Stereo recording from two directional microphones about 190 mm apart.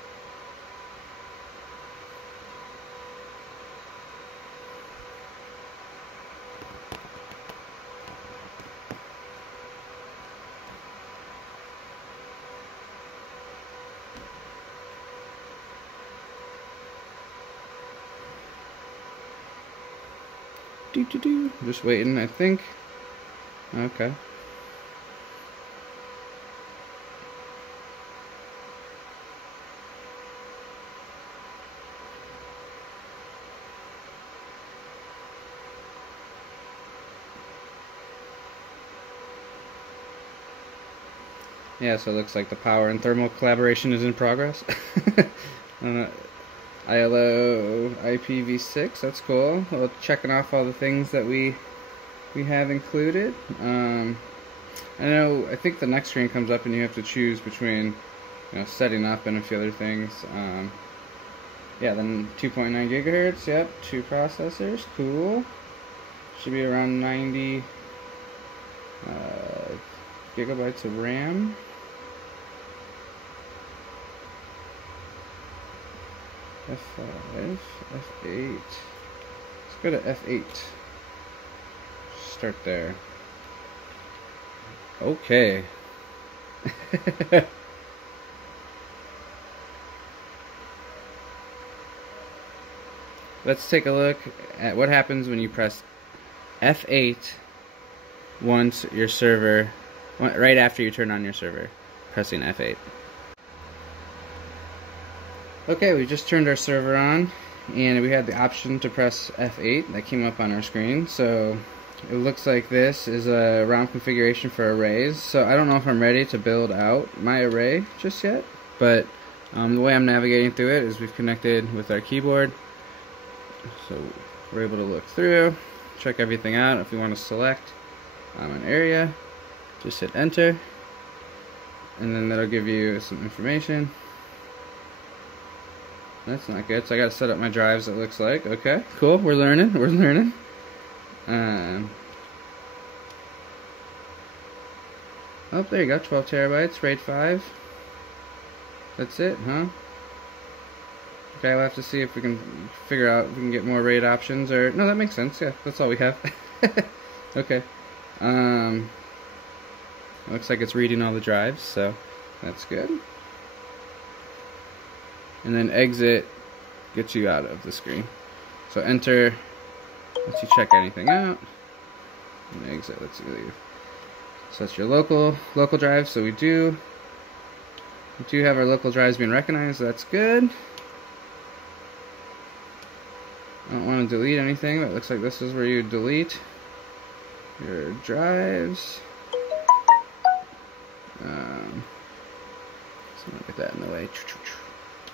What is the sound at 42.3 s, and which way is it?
Speech, 50° right (ahead or behind).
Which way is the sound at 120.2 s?
55° right (ahead or behind).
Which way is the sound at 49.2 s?
45° right (ahead or behind).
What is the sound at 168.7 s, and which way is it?
Speech, 50° right (ahead or behind).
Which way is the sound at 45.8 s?
55° right (ahead or behind).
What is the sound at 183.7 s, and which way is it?
Speech, 55° right (ahead or behind).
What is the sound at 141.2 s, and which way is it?
Speech, 60° right (ahead or behind).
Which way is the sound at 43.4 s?
50° right (ahead or behind).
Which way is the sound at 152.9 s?
55° right (ahead or behind).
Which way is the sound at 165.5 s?
45° right (ahead or behind).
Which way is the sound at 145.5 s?
55° right (ahead or behind).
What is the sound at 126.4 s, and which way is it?
Speech, 40° right (ahead or behind).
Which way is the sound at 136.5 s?
55° right (ahead or behind).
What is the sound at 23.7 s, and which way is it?
Speech, 55° right (ahead or behind).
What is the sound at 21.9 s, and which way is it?
Speech, 45° right (ahead or behind).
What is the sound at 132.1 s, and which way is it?
Speech, 60° right (ahead or behind).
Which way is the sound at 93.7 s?
50° right (ahead or behind).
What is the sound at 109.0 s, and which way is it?
Speech, 60° right (ahead or behind).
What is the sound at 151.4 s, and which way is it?
Speech, 60° right (ahead or behind).